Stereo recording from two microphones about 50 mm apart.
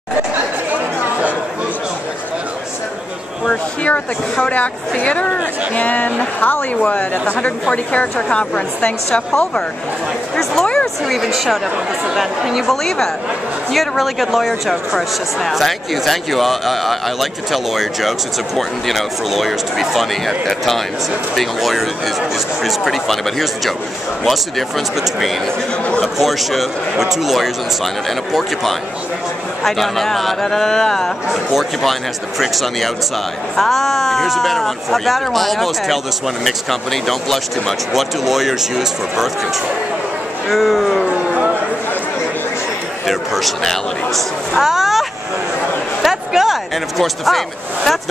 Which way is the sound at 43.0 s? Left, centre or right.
Centre.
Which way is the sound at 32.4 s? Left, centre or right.
Centre.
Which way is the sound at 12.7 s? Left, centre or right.
Centre.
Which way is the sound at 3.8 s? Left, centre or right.
Left.